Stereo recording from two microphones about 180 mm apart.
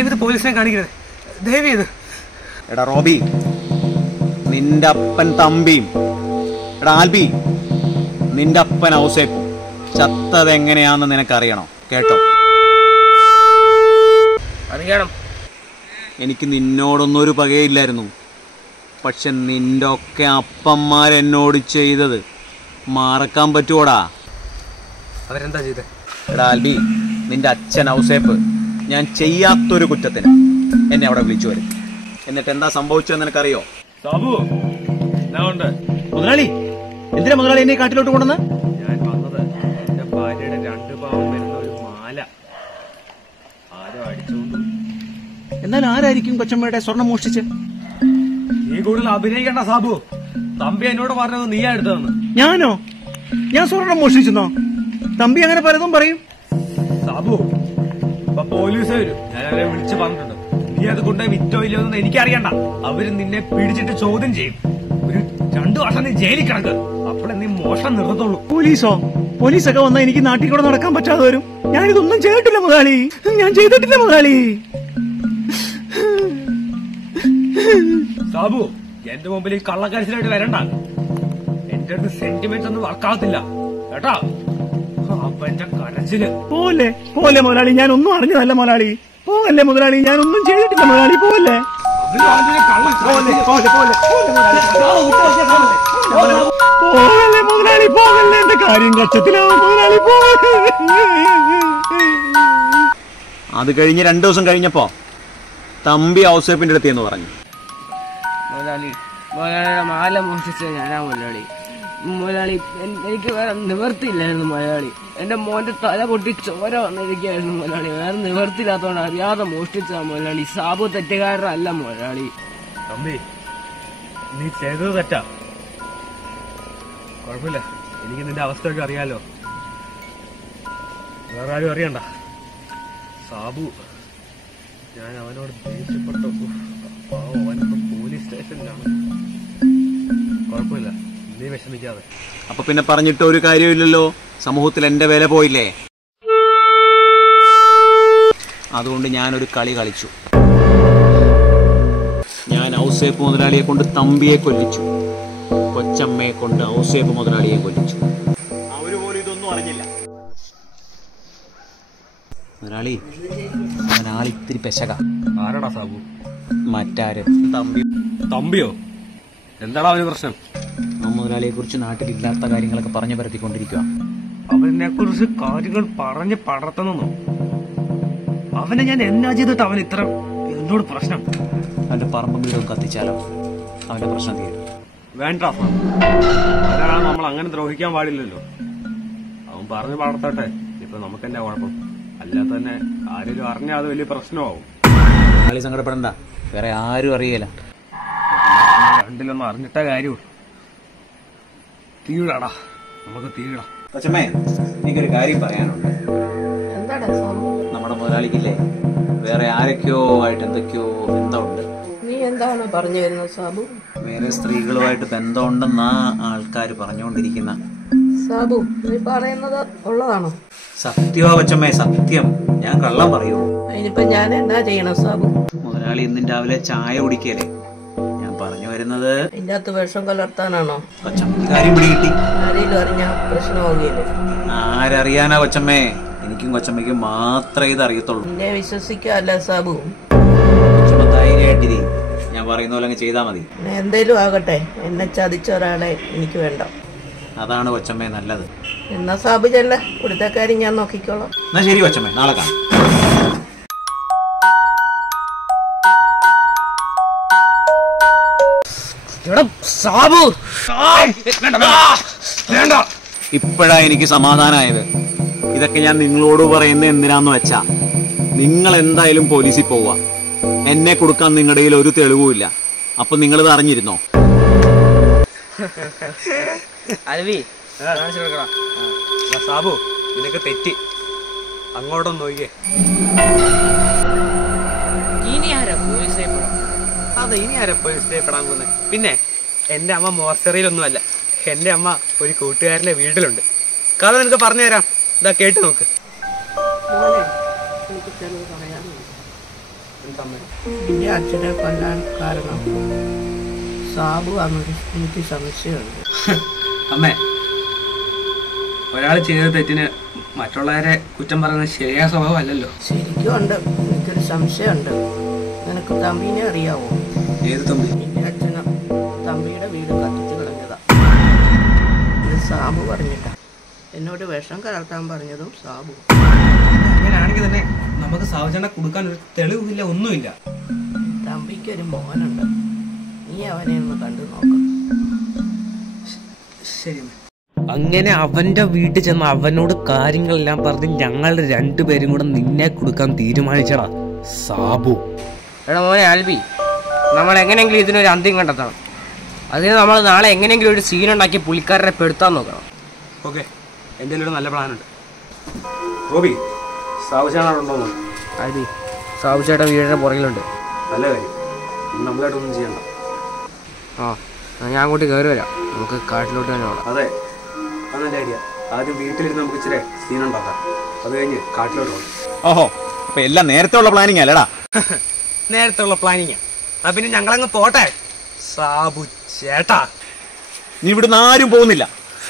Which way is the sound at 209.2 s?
25° left (ahead or behind).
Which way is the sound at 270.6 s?
25° left (ahead or behind).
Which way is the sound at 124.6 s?
Centre (ahead or behind).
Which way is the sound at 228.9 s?
10° left (ahead or behind).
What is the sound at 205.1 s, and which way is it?
A man's voice, 30° left (ahead or behind).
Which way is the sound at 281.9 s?
10° left (ahead or behind).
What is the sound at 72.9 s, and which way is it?
Speech, centre (ahead or behind).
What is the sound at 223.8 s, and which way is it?
A man's voice, 20° left (ahead or behind).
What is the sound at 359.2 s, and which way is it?
Speech, 10° left (ahead or behind).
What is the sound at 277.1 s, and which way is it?
Speech, 5° right (ahead or behind).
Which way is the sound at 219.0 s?
20° left (ahead or behind).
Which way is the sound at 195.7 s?
15° left (ahead or behind).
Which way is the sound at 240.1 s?
Centre (ahead or behind).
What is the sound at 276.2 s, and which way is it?
Speech, 10° left (ahead or behind).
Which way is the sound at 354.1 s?
10° left (ahead or behind).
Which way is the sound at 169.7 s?
Centre (ahead or behind).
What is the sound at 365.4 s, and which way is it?
Speech, centre (ahead or behind).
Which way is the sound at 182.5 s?
20° left (ahead or behind).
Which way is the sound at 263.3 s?
20° left (ahead or behind).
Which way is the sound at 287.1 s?
15° left (ahead or behind).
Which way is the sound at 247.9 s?
35° left (ahead or behind).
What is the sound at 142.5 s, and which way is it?
Speech, 20° left (ahead or behind).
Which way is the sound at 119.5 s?
Centre (ahead or behind).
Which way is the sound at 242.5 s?
35° left (ahead or behind).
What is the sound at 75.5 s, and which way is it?
Music, centre (ahead or behind).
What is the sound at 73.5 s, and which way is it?
A man's voice, 10° left (ahead or behind).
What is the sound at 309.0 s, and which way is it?
Speech, centre (ahead or behind).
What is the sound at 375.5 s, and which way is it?
Speech, 20° left (ahead or behind).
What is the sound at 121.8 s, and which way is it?
Speech, 5° left (ahead or behind).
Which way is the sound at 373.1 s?
25° left (ahead or behind).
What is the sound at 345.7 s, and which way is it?
Speech, 20° left (ahead or behind).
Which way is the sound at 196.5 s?
20° left (ahead or behind).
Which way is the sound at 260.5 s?
5° left (ahead or behind).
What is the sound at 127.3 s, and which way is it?
Speech, centre (ahead or behind).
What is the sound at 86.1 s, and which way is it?
A man's voice, centre (ahead or behind).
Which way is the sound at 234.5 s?
10° left (ahead or behind).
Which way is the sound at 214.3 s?
10° left (ahead or behind).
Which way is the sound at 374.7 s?
10° left (ahead or behind).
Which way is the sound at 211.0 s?
Centre (ahead or behind).